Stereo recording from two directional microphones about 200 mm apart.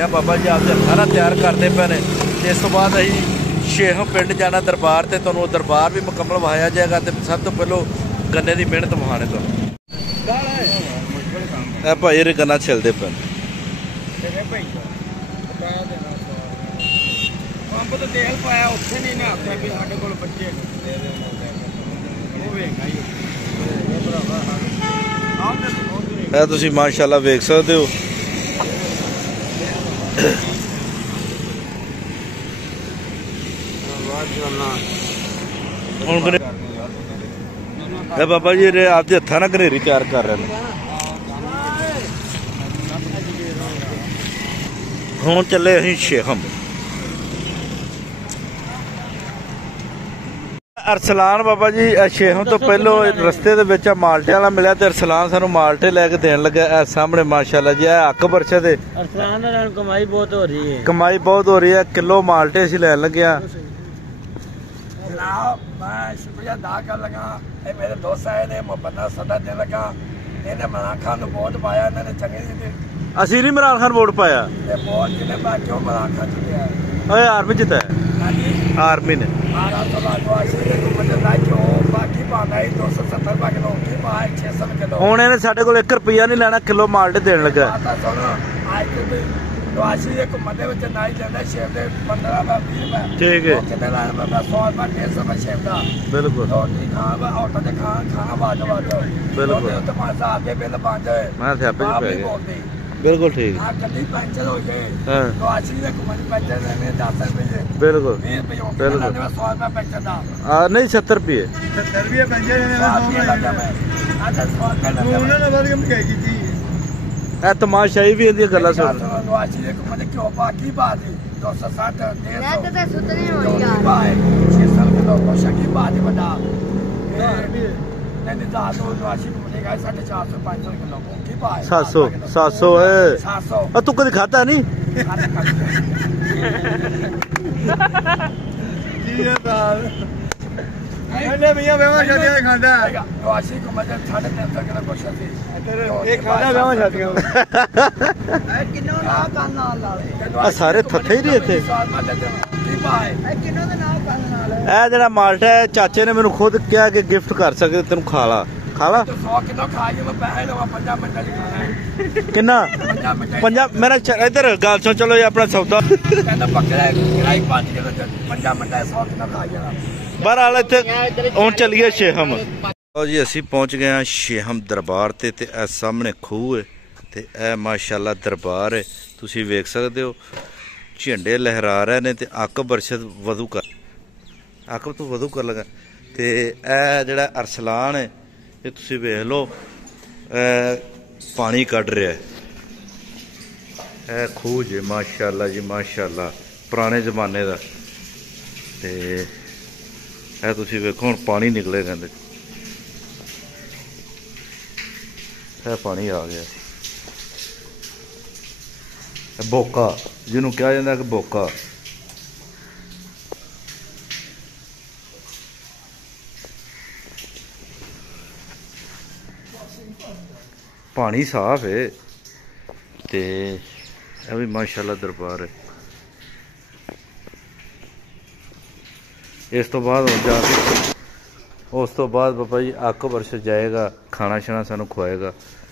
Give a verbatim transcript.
बाबा जी आपके हत्थां तैयार करते पे ने। इस तो बाद असीं छेहों पिंड जाना दरबार ते तुहानूं दरबार भी मुकम्मल वहाया जाएगा। तो सब तो पहलों गन्ने की मेहनत वहाने तो भाई ये गन्ना छिलते पे तुसीं माशाअल्लाह वेख सकते हो। बाबा जी आपके हत्था ना गनेरी तैयार कर रहे हैं। हुण चले असीं शेखम। अरसलान बाबा जी शेखम तो पहलों रस्ते दे विच माल्टे वाला मिलिया ते अरसलान सानू माल्टे लैके देन लगा। ए सामने माशाअल्लाह जी हक बरछे दे अरसलान दा कमाई बहुत हो रही है। कमाई बहुत हो रही है। किलो माल्टे असीं लैन लगे आ। मैं शुक्रिया अदा कर लगा। ये मेरे दोस्त आए ने मोहब्बत नाल सदा दे लगा। इन्हें इमरान खान नूं वोट पाया। इन्होंने चंगी सी असीं नहीं इमरान खान वोट पाया। वोट जिन्हें पाया क्यों इमरान खान जितया है। आर्मी जिता है। आर्मी ने हुण इन्हें साडे कोल एक रुपया नहीं लेना। किलो माल्टे देन लगा। ठीक है बिल्कुल बिल्कुल ठीक बिल्कुल नहीं सत्तर रुपये तमाशाई भी इंदियां गल्लां सुन सात सौ सात सौ है। तू कभी खाता नहीं। सारे थथे ही नहीं इत्थे। ए जेड़ा माल्टा है चाचे ने मैनू खुद कहा कि गिफ्ट कर सकते तेन खा ला खा ला किन्ना पंजा मेरा इधर गल सुन। चलो ये अपना सौदा बहरहाल इत्थे हुण चलिए शेखम। जी असीं पहुंच गए हैं शेखम दरबार ते ते ए सामने खूह है ते ए माशाअल्लाह दरबार है। तुसीं वेख सकते हो झंडे लहरा रहे ने ते अक बरछत वधू कर अक तू वधू कर लगा। ते ए जिहड़ा अरसलान है ये तुसीं वेख लो पानी कढ़ रहा है। खूह जे माशाअल्लाह जी माशाअल्लाह पुराने जमाने का। ते है तुसीं वेखो हुण पानी निकले कहंदे है पानी आ गया। बोका जिन्होंने कहा जाता है कि बोका पानी साफ है। ते भी माशाअल्लाह दरबार है। इस तो बाद जाके उस तो बाद बाबा जी अक बरछ जाएगा खाना शाना सानू खुआएगा।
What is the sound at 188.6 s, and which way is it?
Speech, 20° right (ahead or behind).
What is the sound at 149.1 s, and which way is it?
Speech, 20° right (ahead or behind).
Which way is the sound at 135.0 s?
70° right (ahead or behind).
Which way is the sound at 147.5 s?
15° right (ahead or behind).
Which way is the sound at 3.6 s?
Centre (ahead or behind).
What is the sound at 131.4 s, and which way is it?
Speech, 20° right (ahead or behind).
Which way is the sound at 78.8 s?
15° right (ahead or behind).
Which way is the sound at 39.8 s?
25° right (ahead or behind).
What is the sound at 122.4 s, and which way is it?
Speech, 10° left (ahead or behind).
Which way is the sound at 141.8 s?
70° right (ahead or behind).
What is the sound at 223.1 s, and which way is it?
Speech, 10° right (ahead or behind).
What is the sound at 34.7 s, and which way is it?
Vehicle, 60° right (ahead or behind).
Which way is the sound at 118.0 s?
25° right (ahead or behind).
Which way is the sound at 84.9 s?
15° right (ahead or behind).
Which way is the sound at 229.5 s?
5° left (ahead or behind).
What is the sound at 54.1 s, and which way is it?
A man's voice, 15° right (ahead or behind).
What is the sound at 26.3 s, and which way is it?
Speech, centre (ahead or behind).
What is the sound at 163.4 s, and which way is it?
Speech, 25° right (ahead or behind).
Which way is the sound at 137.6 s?
15° right (ahead or behind).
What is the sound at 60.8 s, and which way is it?
Speech, 20° right (ahead or behind).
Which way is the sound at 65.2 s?
15° right (ahead or behind).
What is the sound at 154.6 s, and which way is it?
Speech, 25° right (ahead or behind).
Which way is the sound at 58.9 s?
75° right (ahead or behind).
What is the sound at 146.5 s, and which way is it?
Speech, 5° right (ahead or behind).